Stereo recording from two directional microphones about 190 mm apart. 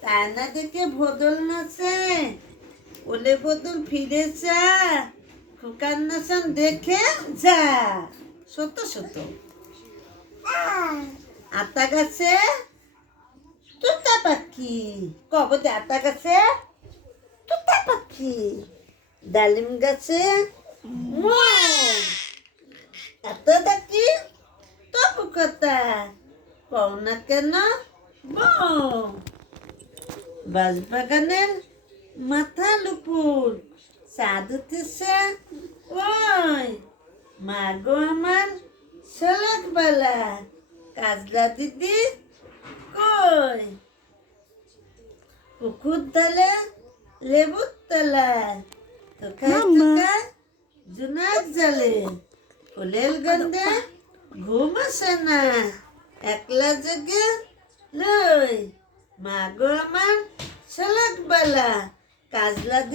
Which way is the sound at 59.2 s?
25° left (ahead or behind).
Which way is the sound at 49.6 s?
20° left (ahead or behind).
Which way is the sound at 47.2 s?
30° left (ahead or behind).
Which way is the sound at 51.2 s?
30° left (ahead or behind).